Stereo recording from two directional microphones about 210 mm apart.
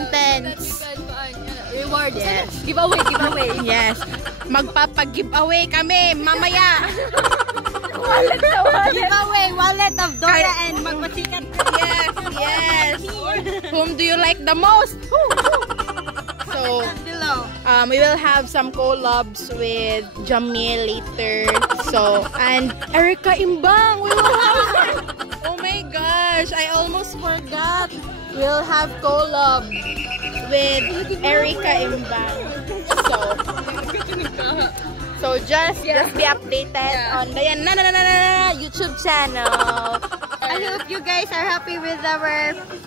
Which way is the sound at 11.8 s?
45° right (ahead or behind).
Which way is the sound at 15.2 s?
Centre (ahead or behind).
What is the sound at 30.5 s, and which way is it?
Speech, 35° right (ahead or behind).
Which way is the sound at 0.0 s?
55° right (ahead or behind).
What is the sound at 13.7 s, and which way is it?
Speech, 40° right (ahead or behind).